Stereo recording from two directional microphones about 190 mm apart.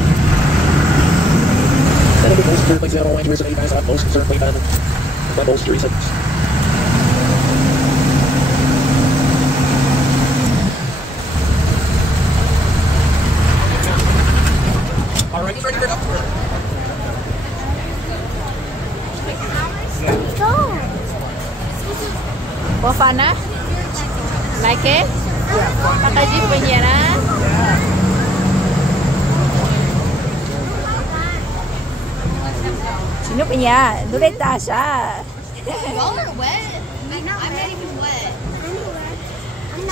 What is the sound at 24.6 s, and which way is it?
Speech, 35° right (ahead or behind).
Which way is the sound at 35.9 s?
35° left (ahead or behind).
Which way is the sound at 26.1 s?
35° right (ahead or behind).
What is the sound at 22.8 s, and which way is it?
Speech, 20° right (ahead or behind).